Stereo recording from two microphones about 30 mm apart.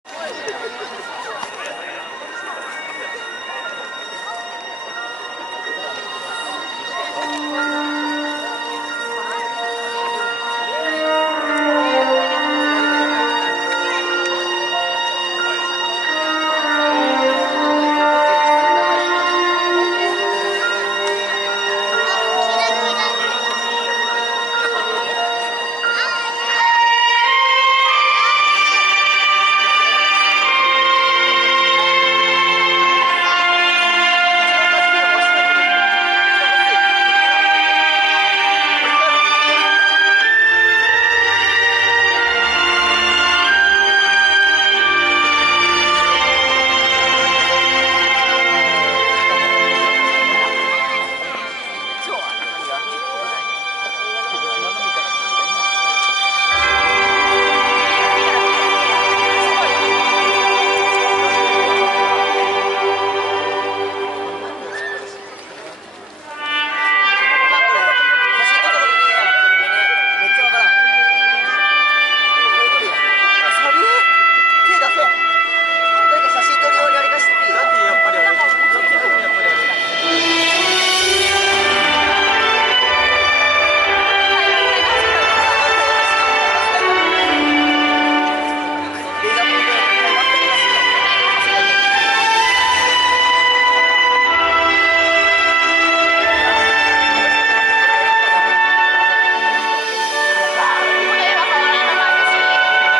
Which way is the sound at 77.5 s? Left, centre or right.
Left.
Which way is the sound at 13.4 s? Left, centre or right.
Left.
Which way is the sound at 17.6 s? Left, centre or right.
Left.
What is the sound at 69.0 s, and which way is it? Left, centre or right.
Music, left.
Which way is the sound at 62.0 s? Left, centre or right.
Centre.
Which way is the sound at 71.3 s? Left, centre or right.
Centre.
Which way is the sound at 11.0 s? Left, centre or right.
Centre.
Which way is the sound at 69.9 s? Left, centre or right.
Centre.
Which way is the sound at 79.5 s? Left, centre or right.
Centre.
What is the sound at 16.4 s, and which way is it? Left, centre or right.
Music, centre.